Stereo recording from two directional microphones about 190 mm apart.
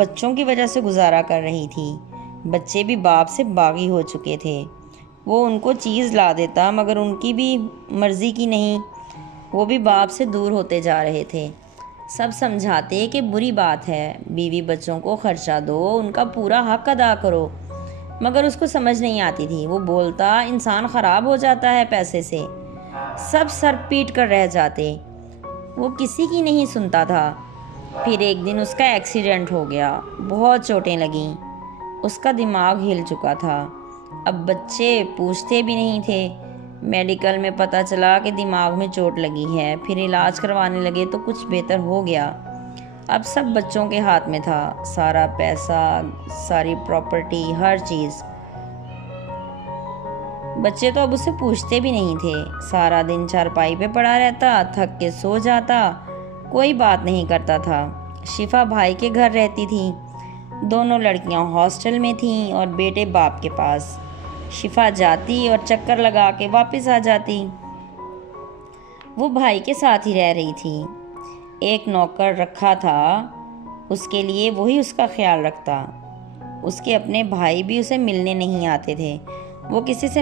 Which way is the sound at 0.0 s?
40° right (ahead or behind).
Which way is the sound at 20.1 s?
35° right (ahead or behind).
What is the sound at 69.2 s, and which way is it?
Speech, 40° right (ahead or behind).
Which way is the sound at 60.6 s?
35° right (ahead or behind).